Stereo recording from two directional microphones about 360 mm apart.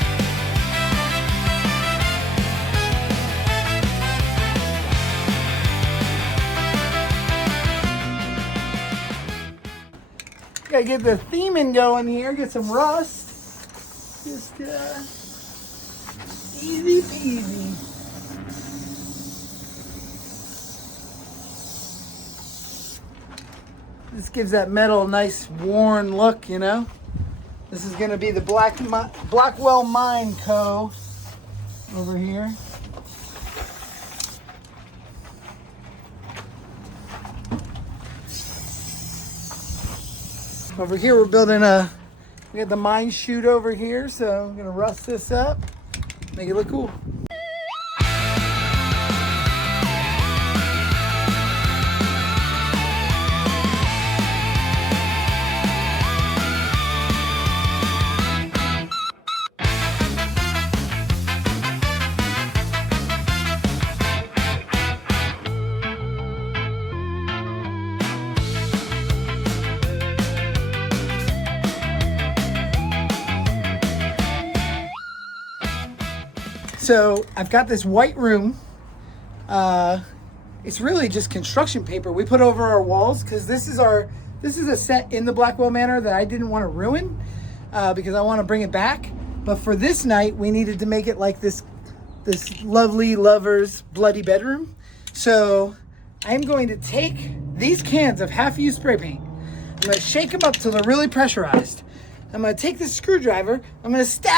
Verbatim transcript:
Gotta get the theming going here, get some rust. Just uh, easy peasy. This gives that metal a nice worn look, you know. This is gonna be the Black Blackwell Mine Co. over here. Over here we're building a, we got the mine chute over here, so I'm gonna rust this up, make it look cool. So I've got this white room. Uh, it's really just construction paper we put over our walls because this is our this is a set in the Blackwell Manor that I didn't want to ruin uh, because I want to bring it back. But for this night, we needed to make it like this this lovely lover's bloody bedroom. So I'm going to take these cans of half-used spray paint. I'm going to shake them up till they're really pressurized. I'm going to take this screwdriver. I'm going to stab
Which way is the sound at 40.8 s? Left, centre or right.
Centre.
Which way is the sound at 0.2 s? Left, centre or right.
Centre.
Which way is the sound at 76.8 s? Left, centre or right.
Centre.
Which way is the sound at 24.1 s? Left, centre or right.
Centre.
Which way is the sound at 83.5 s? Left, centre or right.
Centre.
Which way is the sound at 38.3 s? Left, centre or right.
Right.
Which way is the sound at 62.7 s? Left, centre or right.
Centre.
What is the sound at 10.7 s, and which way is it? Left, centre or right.
Speech, centre.